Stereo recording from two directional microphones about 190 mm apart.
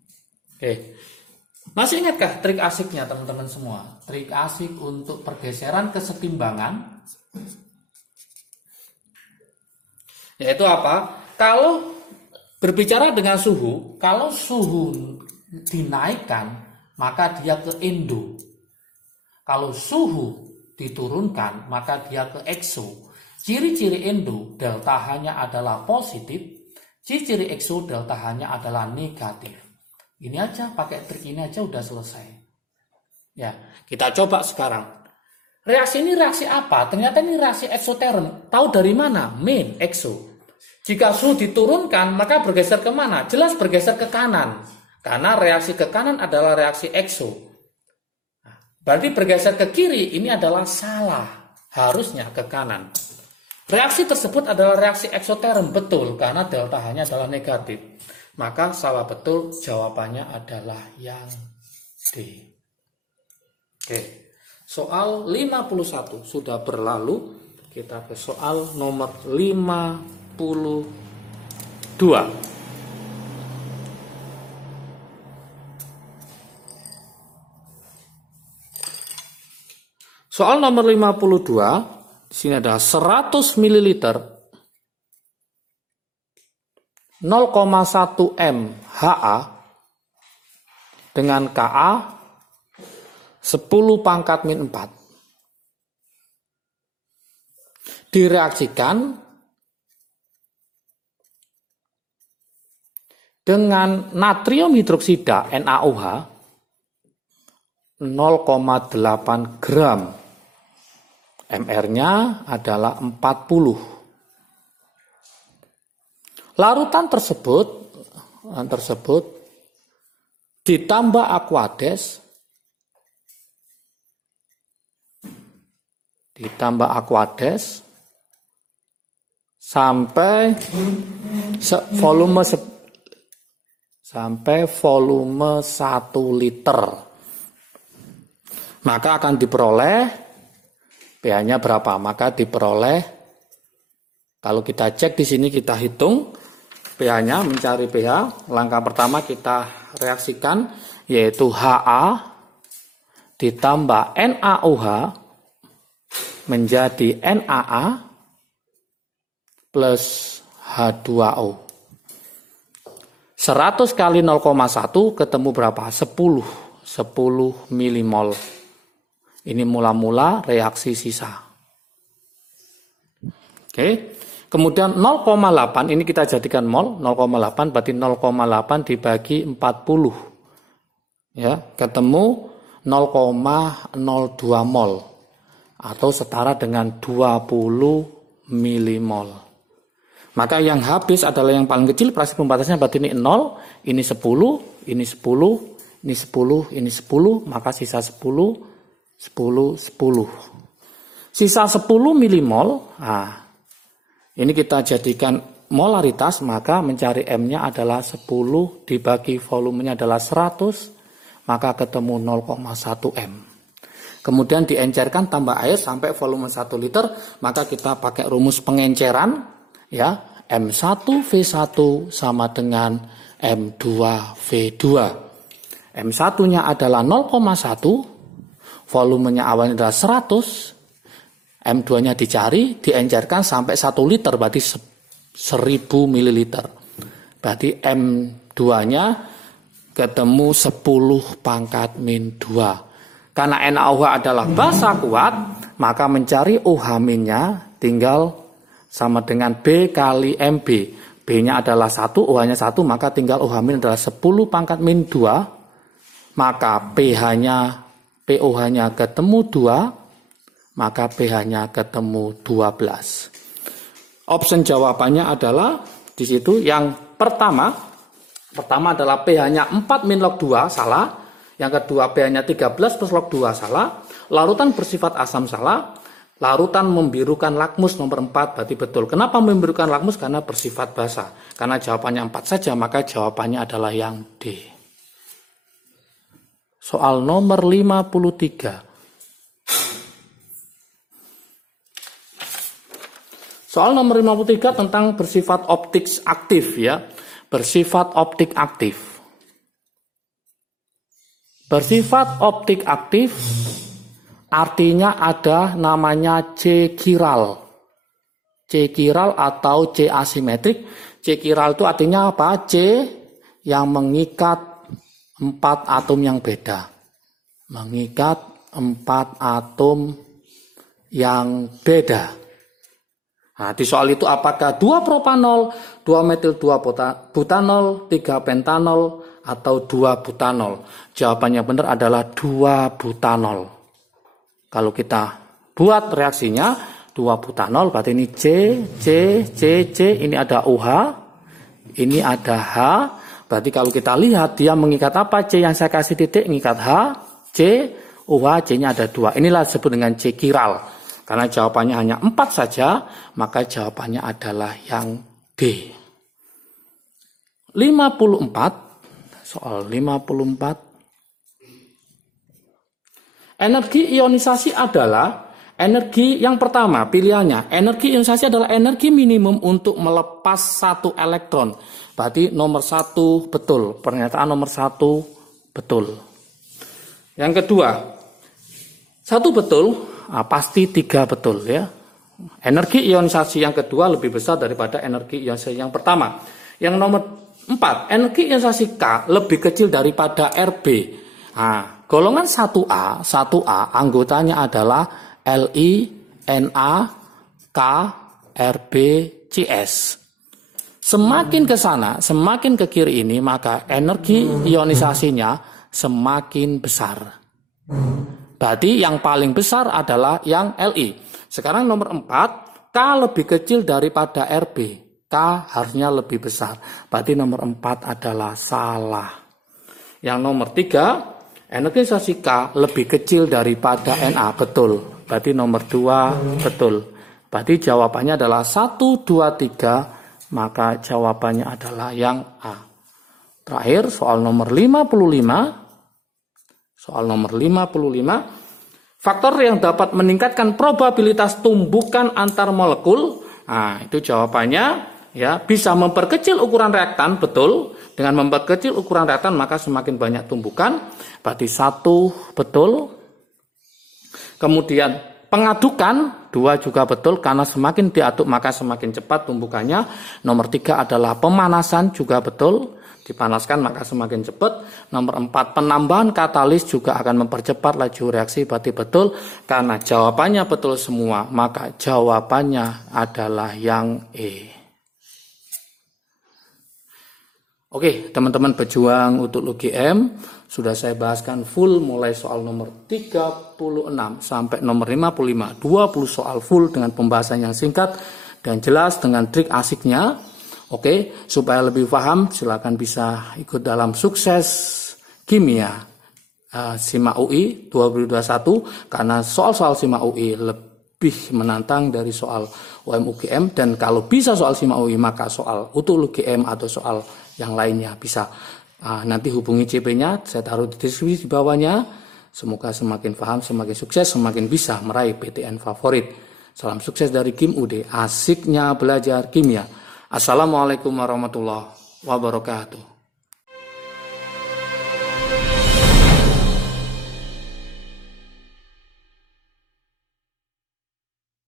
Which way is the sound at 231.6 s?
25° right (ahead or behind).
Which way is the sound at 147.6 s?
15° left (ahead or behind).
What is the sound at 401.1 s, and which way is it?
A woman's voice, 25° right (ahead or behind).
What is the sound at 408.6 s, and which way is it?
A woman's voice, 30° right (ahead or behind).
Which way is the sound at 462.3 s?
5° left (ahead or behind).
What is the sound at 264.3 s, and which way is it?
A man's voice, 35° right (ahead or behind).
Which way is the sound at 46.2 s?
60° left (ahead or behind).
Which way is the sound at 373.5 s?
20° right (ahead or behind).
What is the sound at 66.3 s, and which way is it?
Speech, 25° left (ahead or behind).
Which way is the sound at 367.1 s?
20° right (ahead or behind).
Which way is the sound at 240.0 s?
45° right (ahead or behind).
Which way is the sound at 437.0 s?
20° left (ahead or behind).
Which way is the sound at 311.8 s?
15° right (ahead or behind).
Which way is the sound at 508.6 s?
20° left (ahead or behind).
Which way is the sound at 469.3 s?
10° right (ahead or behind).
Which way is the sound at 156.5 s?
15° right (ahead or behind).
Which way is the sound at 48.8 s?
60° left (ahead or behind).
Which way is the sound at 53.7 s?
40° left (ahead or behind).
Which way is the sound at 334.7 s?
5° left (ahead or behind).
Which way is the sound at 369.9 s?
45° right (ahead or behind).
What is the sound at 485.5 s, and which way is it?
Speech, centre (ahead or behind).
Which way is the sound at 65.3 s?
55° left (ahead or behind).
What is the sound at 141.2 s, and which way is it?
A man's voice, 20° right (ahead or behind).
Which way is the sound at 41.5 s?
60° left (ahead or behind).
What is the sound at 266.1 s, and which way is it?
Speech, 25° right (ahead or behind).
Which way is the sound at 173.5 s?
35° right (ahead or behind).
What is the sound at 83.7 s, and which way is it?
Speech, 5° right (ahead or behind).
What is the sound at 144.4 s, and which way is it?
A man's voice, 25° right (ahead or behind).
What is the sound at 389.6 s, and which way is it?
A man's voice, 15° right (ahead or behind).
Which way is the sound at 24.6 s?
45° left (ahead or behind).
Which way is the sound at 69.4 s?
10° left (ahead or behind).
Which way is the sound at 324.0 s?
15° left (ahead or behind).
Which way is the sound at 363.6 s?
20° left (ahead or behind).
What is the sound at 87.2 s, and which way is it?
A woman's voice, 15° right (ahead or behind).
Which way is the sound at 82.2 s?
40° right (ahead or behind).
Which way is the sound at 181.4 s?
25° right (ahead or behind).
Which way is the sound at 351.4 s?
Centre (ahead or behind).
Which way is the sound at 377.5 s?
Centre (ahead or behind).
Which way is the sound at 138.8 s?
40° right (ahead or behind).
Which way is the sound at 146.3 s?
15° right (ahead or behind).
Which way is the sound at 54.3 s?
60° left (ahead or behind).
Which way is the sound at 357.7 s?
10° left (ahead or behind).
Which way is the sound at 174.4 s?
35° right (ahead or behind).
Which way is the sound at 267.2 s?
15° left (ahead or behind).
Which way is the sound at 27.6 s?
45° left (ahead or behind).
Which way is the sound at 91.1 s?
10° right (ahead or behind).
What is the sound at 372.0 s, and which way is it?
A man's voice, 20° right (ahead or behind).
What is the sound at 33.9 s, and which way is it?
Speech, 40° left (ahead or behind).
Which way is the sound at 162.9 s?
5° right (ahead or behind).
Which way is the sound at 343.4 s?
20° right (ahead or behind).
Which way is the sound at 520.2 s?
Centre (ahead or behind).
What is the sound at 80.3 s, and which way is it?
A woman's voice, centre (ahead or behind).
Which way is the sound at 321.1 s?
20° right (ahead or behind).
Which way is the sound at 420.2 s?
10° left (ahead or behind).